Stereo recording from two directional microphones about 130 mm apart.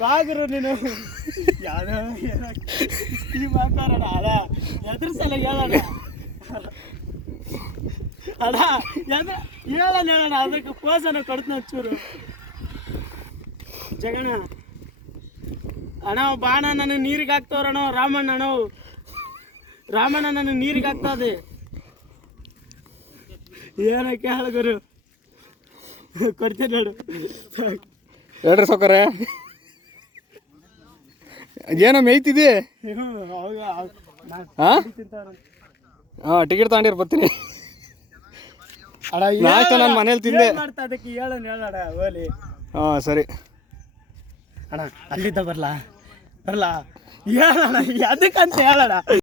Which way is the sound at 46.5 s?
40° right (ahead or behind).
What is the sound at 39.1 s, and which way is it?
A woman's voice, 25° right (ahead or behind).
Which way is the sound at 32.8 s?
50° right (ahead or behind).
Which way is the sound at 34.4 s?
40° right (ahead or behind).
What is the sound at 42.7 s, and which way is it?
A woman's voice, 30° right (ahead or behind).